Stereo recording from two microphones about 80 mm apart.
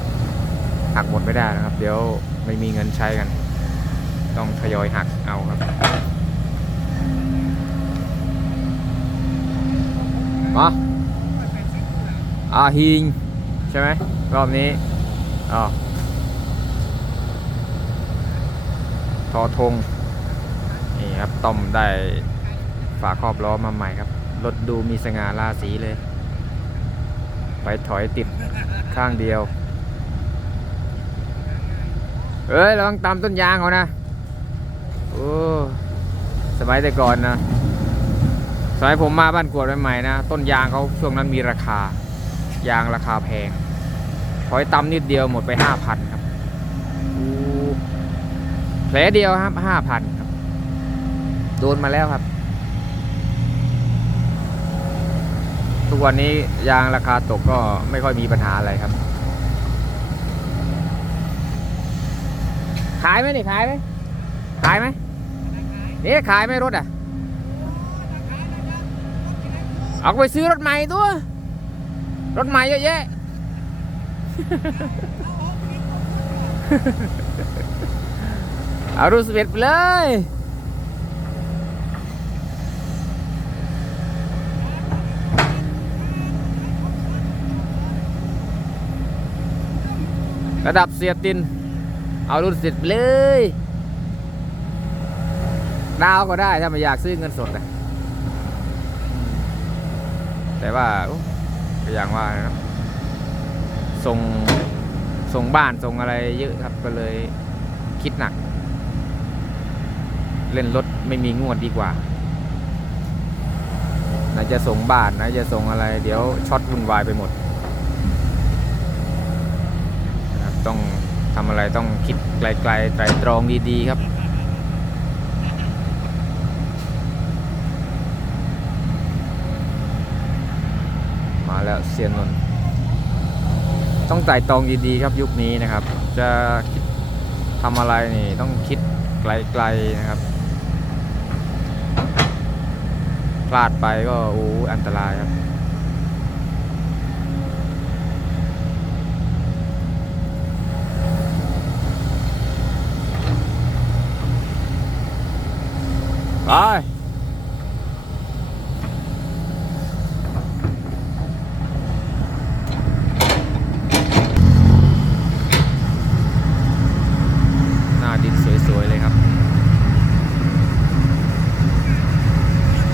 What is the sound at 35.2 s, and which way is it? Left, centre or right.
Speech, centre.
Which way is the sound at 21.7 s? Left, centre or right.
Centre.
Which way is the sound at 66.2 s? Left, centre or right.
Centre.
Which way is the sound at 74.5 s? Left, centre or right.
Centre.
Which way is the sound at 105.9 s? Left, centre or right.
Centre.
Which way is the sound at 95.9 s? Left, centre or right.
Right.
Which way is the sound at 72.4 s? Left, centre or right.
Centre.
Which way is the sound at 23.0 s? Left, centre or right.
Right.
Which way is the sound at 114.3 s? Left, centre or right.
Right.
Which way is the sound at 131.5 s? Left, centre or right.
Right.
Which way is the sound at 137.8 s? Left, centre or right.
Centre.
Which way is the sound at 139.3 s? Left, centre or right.
Centre.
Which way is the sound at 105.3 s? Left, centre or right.
Centre.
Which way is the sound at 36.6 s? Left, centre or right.
Right.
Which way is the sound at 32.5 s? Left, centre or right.
Right.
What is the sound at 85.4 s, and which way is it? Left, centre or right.
Vehicle, left.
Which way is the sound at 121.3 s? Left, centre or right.
Centre.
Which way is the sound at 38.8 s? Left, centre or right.
Centre.